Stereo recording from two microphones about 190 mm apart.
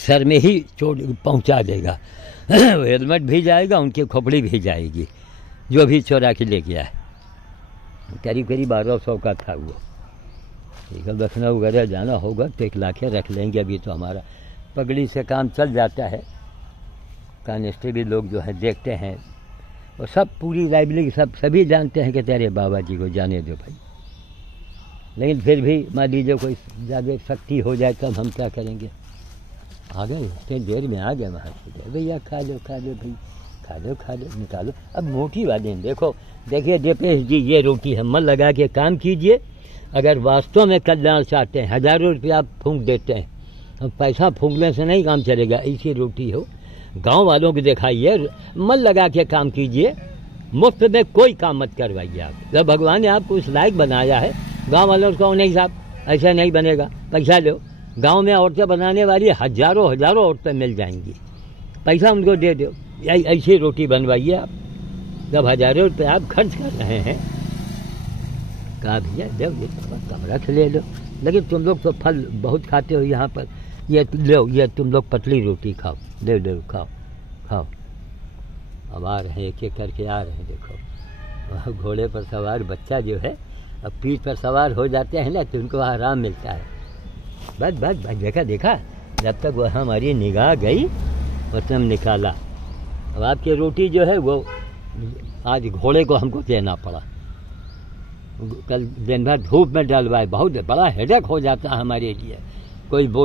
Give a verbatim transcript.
Sir में ही चोट पहुंचा देगा। हेलमेट भी जाएगा, उनकी खोपड़ी भी जाएगी, जो भी चोरा के ले गया है। करीब करीब बारह सौ का था वो। ठीक है, लखनऊ वगैरह जाना होगा तो एक लाख रख लेंगे। अभी तो हमारा पगड़ी से काम चल जाता है। कांस्टेबल लोग जो है देखते हैं, और सब पूरी लाइब्रेरी सब सभी जानते हैं कि तेरे बाबा जी को जाने दो भाई। लेकिन फिर भी मान लीजिए कोई ज़्यादा शक्ति हो जाए तब हम क्या करेंगे। आ गए इतनी देर में आ गए वहाँ से, भैया खा लो खा लो भाई, खा लो खा लो निकालो। अब मोटी वाले देखो, देखिए दीपेश जी, ये रोटी है, मन लगा के काम कीजिए। अगर वास्तव में कल्याण चाहते हैं, हज़ारों रुपया आप फूंक देते हैं, तो पैसा फूंकने से नहीं काम चलेगा। ऐसी रोटी हो, गांव वालों को दिखाइए, मन लगा के काम कीजिए। मुफ्त में कोई काम मत करवाइए आप। जब भगवान ने आपको उस लायक बनाया है, गांव वालों को नहीं साहब ऐसा नहीं बनेगा, पैसा लो। गांव में औरतें बनाने वाली हजारों हजारों औरतें मिल जाएंगी, पैसा उनको दे दो। ऐसी रोटी बनवाइए आप। जब हजारों रुपये आप खर्च कर रहे हैं, कहा भैया दो ये कम रख ले लो। लेकिन तुम लोग तो फल बहुत खाते हो यहाँ पर, ये लो, ये तुम लोग पतली रोटी खाओ, दे दो खाओ खाओ। अब आ रहे हैं, एक एक करके आ रहे हैं। देखो घोड़े पर सवार बच्चा जो है, अब पीठ पर सवार हो जाते हैं ना तो उनको आराम मिलता है। बस बस बस देखा देखा, जब तक वह हमारी निगाह गई उसने हम निकाला। अब आपकी रोटी जो है वो आज घोड़े को हमको देना पड़ा। कल दिन भर धूप में डलवाए, बहुत बड़ा हेडेक हो जाता है हमारे लिए। कोई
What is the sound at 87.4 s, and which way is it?
A man's voice, 45° right (ahead or behind).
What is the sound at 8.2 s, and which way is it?
Speech, 10° right (ahead or behind).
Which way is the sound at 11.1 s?
50° right (ahead or behind).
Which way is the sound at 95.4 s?
40° right (ahead or behind).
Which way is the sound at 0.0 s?
50° left (ahead or behind).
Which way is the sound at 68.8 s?
45° right (ahead or behind).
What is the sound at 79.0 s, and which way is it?
A man's voice, 30° right (ahead or behind).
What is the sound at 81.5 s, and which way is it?
Speech, 25° right (ahead or behind).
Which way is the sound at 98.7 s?
40° right (ahead or behind).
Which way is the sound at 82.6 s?
25° right (ahead or behind).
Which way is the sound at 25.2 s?
55° right (ahead or behind).